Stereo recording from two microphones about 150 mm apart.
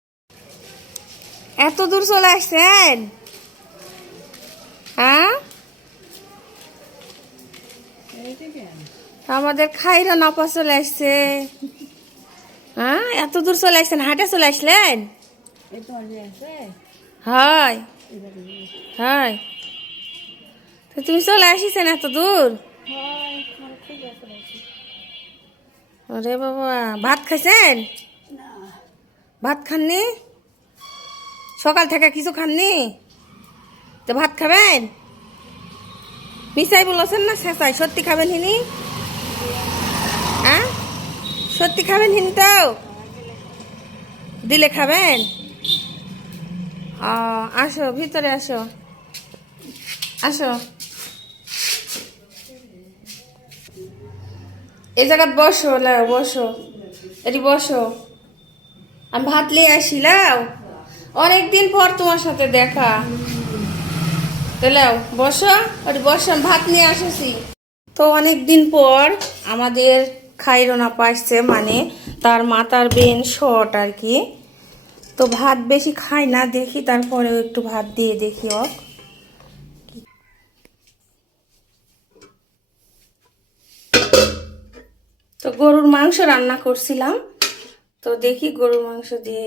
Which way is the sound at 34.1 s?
15° left (ahead or behind).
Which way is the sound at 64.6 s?
30° left (ahead or behind).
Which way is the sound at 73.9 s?
15° left (ahead or behind).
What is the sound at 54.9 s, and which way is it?
A woman's voice, 20° left (ahead or behind).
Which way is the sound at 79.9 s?
15° left (ahead or behind).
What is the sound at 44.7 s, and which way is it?
A woman's voice, 15° left (ahead or behind).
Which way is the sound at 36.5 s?
15° left (ahead or behind).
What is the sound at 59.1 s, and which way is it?
A woman's voice, 30° left (ahead or behind).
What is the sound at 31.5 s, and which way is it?
Speech, 15° left (ahead or behind).